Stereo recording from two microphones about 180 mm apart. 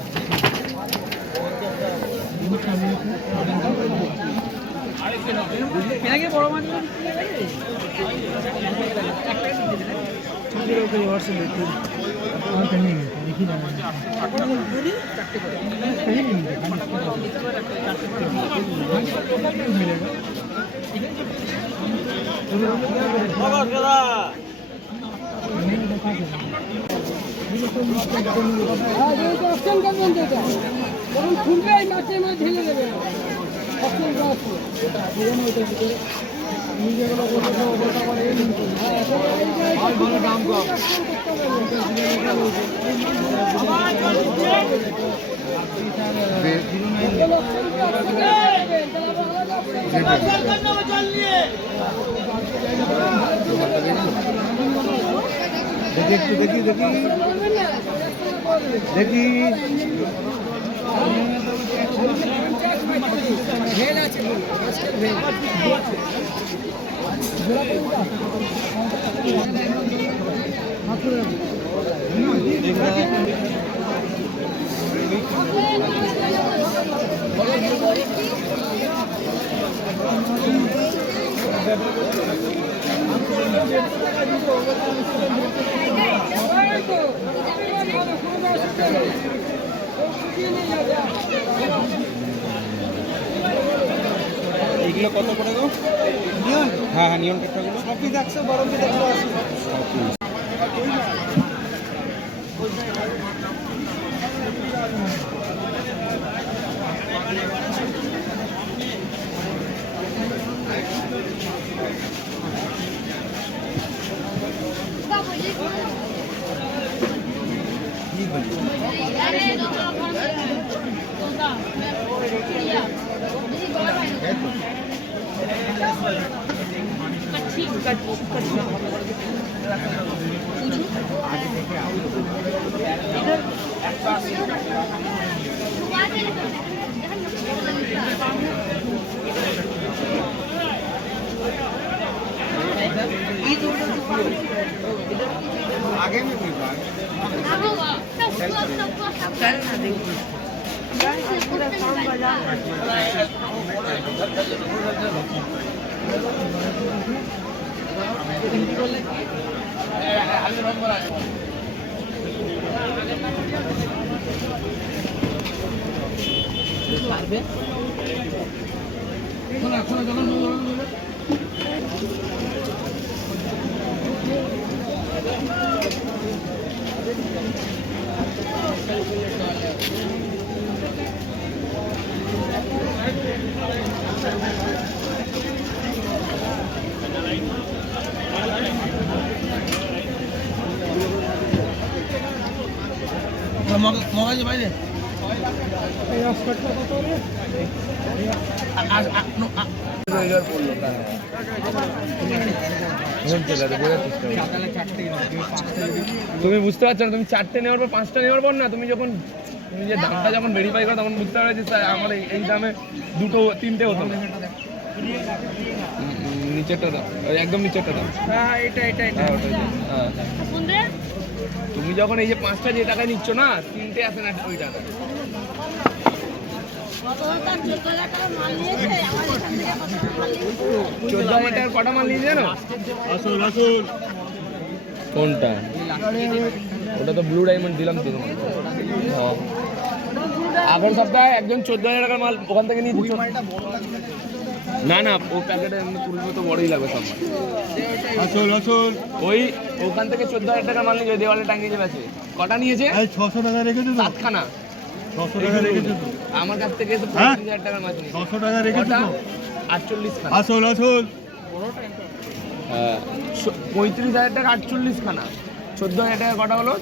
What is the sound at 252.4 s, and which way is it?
Speech, 55° right (ahead or behind).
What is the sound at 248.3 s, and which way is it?
Speech, 40° left (ahead or behind).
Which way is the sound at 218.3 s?
60° right (ahead or behind).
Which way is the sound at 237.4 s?
80° right.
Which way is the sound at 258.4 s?
5° left (ahead or behind).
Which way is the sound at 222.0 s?
55° right (ahead or behind).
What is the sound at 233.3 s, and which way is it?
A man's voice, 40° left (ahead or behind).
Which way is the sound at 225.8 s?
10° right (ahead or behind).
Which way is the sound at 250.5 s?
50° right (ahead or behind).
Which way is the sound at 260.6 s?
40° left (ahead or behind).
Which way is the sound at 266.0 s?
45° right (ahead or behind).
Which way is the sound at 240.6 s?
40° right (ahead or behind).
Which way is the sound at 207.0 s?
60° right (ahead or behind).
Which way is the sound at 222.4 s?
60° right (ahead or behind).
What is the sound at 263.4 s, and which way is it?
A man's voice, 45° right (ahead or behind).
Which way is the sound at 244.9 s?
65° right (ahead or behind).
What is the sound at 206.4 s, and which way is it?
Speech, 45° right (ahead or behind).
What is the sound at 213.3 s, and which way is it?
Speech, 70° right (ahead or behind).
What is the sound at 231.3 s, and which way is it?
Speech, 65° right (ahead or behind).